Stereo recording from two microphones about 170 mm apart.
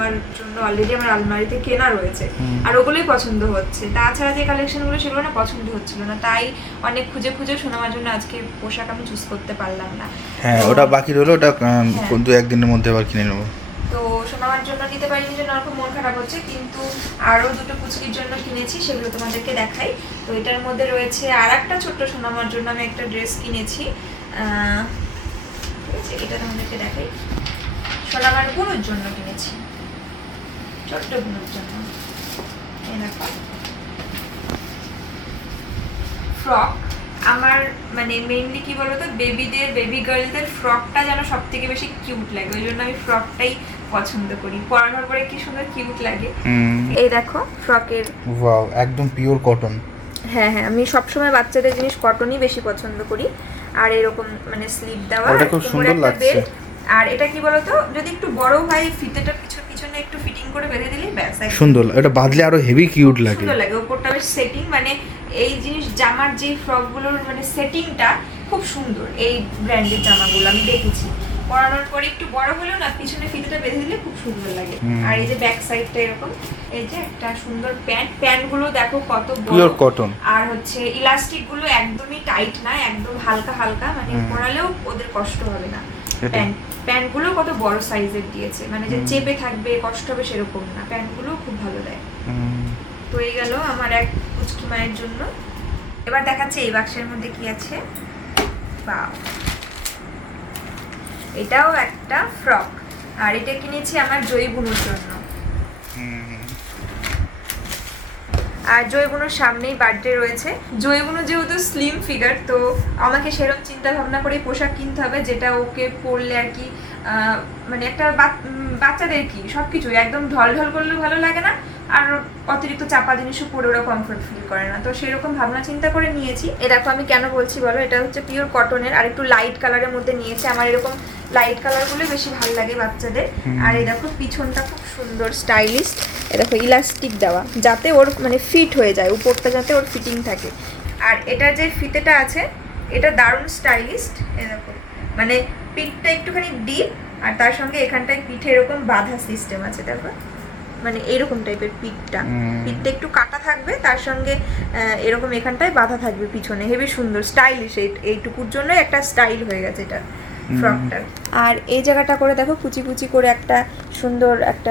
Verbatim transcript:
আমার জন্য অলরেডি আমার আলমারিতে কেনা রয়েছে আর ওগুলোই পছন্দ হচ্ছে, তাছাড়া যে কালেকশনগুলো সেগুলো না পছন্দ হচ্ছিল না, তাই অনেক খুঁজে খুঁজে সোনামার জন্য আজকে পোশাক আমি চুজ করতে পারলাম না। হ্যাঁ ওটা বাকি রইলো, ওটা দু একদিনের মধ্যে আবার কিনে নেবো। তো সোনামার জন্য নিতে পারিনি জন্য আমার খুব মন খারাপ হচ্ছে, কিন্তু আরও দুটো পুচকির জন্য কিনেছি, সেগুলো তোমাদেরকে দেখাই। তো এটার মধ্যে রয়েছে আর একটা ছোট্ট সোনামার জন্য আমি একটা ড্রেস কিনেছি, ঠিক আছে এটা তোমাদেরকে দেখাই। সোনামার বোনের জন্য কিনেছি, ছোট্ট বোনের জন্য ফ্রক। আমার মানে মেইনলি কি বলতো, বেবিদের বেবি গার্লদের ফ্রকটা যেন সব থেকে বেশি কিউট লাগে, ওই জন্য আমি ফ্রকটাই পছন্দ করি, পরানোর পরে কি সুন্দর কিউট লাগে। এই দেখো ফ্রকের, ওয়াও একদম পিওর কটন। হ্যাঁ হ্যাঁ আমি সবসময় বাচ্চাদের জিনিস কটনই বেশি পছন্দ করি। আর এরকম মানে স্লিভ দেওয়া, খুব সুন্দর লাগছে। আর এটা কি বলতো, যদি একটু বড় হয় ফিতেটা পিছন পিছনে একটু ফিটিং করে বেঁধে দিলেই ব্যাস সুন্দর, এটা বাঁধলে আরো হেভি কিউট লাগে, সুন্দর লাগে। উপরটা বেশ সেটিং, মানে এই জিনিস জামার যে ফ্রকগুলোর মানে সেটিংটা খুব সুন্দর এই ব্র্যান্ডের জামাগুলো আমি দেখেছি। পরানোর পরে একটু বড় হলেও না পিছনে ফিতেটা বেঁধে দিলে খুব সুন্দর লাগে। আর এই যে ব্যাক সাইডটা এরকম, এই যে একটা সুন্দর প্যান্ট, প্যান্টগুলো দেখো কত পিওর কটন, আর হচ্ছে ইলাস্টিক গুলো একদমই টাইট না, একদম হালকা হালকা, মানে পরালেও ওদের কষ্ট হবে না। প্যান্ট প্যান্টগুলো কত বড় সাইজের দিয়েছে, মানে যে চেপে থাকবে কষ্ট হবে সেরকম না, প্যান্টগুলো খুব ভালো দেয়। তো এই গেল আমার এক পুচকি মায়ের জন্য। এবার দেখাচ্ছে এই বাক্সের মধ্যে কি আছে। বাও, এটাও একটা ফ্রক, আর এটা কিনেছি আমার জয় বুনুর জন্য। আর জয় বুনুর সামনেই বার্থডে রয়েছে। জয় বুনু যেহেতু স্লিম ফিগার, তো আমাকে সেরকম চিন্তা ভাবনা করে পোশাক কিনতে হবে যেটা ওকে পরলে আর কি মানে একটা বাচ্চাদের কি সবকিছু একদম ঢল ঢল করলেও ভালো লাগে না, আর অতিরিক্ত চাপা জিনিসও পরে ওরা কমফোর্ট ফিল করে না। তো সেরকম ভাবনা চিন্তা করে নিয়েছি। এ দেখো আমি কেন বলছি বলো, এটা হচ্ছে পিওর কটনের আর একটু লাইট কালারের মধ্যে নিয়েছে। আমার এরকম লাইট কালারগুলো বেশি ভালো লাগে বাচ্চাদের। আর এই দেখো পিছনটা খুব সুন্দর স্টাইলিস্ট, এ দেখো ইলাস্টিক দেওয়া যাতে ওর মানে ফিট হয়ে যায়, উপরটা যাতে ওর ফিটিং থাকে। আর এটা যে ফিতেটা আছে এটা দারুণ স্টাইলিস্ট, এ দেখো মানে পিঠটা একটুখানি ডিপ, আর তার সঙ্গে এখানটায় পিঠে এরকম বাঁধা সিস্টেম আছে, দেখো মানে এইরকম টাইপের পিঠটা, পিঠটা একটু কাটা থাকবে, তার সঙ্গে এরকম এখানটায় বাঁধা থাকবে পিছনে, হেবি সুন্দর স্টাইলিশ। এইটুকুর জন্য একটা স্টাইল হয়ে গেছে এটা ফ্রকটার। আর এই জায়গাটা করে দেখো কুচি কুচি করে একটা সুন্দর একটা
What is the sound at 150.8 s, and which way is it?
A woman's voice, 5° left (ahead or behind).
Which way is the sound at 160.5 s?
5° left (ahead or behind).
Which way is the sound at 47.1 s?
15° left (ahead or behind).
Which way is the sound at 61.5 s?
10° left (ahead or behind).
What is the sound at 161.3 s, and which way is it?
A woman's voice, 25° left (ahead or behind).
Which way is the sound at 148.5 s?
10° left (ahead or behind).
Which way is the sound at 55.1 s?
10° left (ahead or behind).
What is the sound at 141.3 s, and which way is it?
A woman's voice, 5° left (ahead or behind).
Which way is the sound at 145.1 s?
5° left (ahead or behind).